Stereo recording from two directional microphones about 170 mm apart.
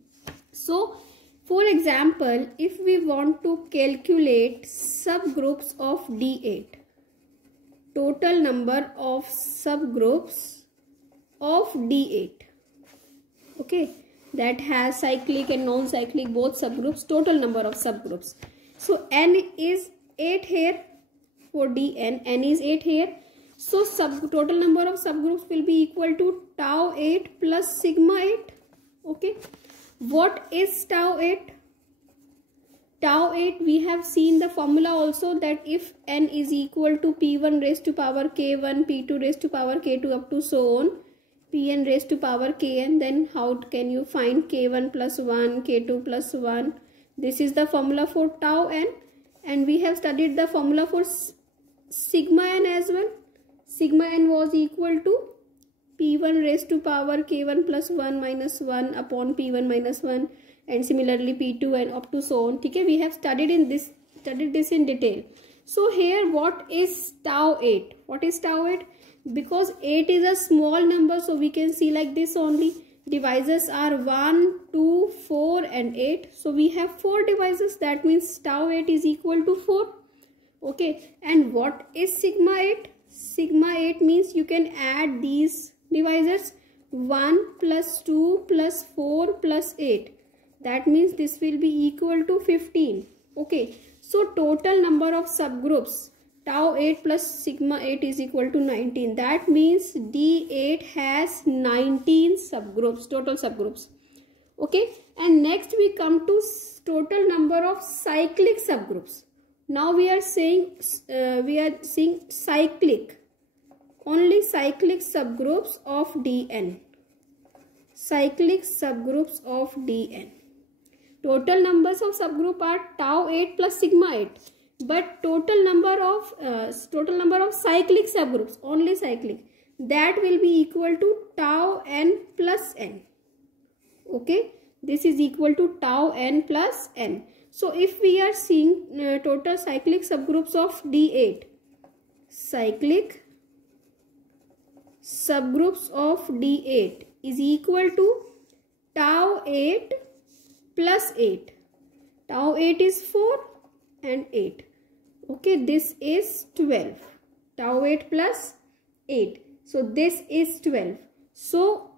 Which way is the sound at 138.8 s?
45° right (ahead or behind).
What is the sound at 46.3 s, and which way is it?
A woman's voice, 50° right (ahead or behind).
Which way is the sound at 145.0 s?
45° right (ahead or behind).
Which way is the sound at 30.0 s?
35° right (ahead or behind).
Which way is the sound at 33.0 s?
40° right (ahead or behind).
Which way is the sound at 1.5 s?
40° right (ahead or behind).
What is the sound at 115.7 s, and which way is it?
A woman's voice, 50° right (ahead or behind).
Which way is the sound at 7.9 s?
50° right (ahead or behind).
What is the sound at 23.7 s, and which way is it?
A woman's voice, 35° right (ahead or behind).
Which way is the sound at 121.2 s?
35° right (ahead or behind).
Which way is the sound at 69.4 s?
40° right (ahead or behind).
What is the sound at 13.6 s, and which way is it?
A woman's voice, 45° right (ahead or behind).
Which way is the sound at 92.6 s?
55° right (ahead or behind).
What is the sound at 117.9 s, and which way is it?
A woman's voice, 50° right (ahead or behind).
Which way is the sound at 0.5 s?
35° right (ahead or behind).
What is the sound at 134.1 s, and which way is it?
A woman's voice, 45° right (ahead or behind).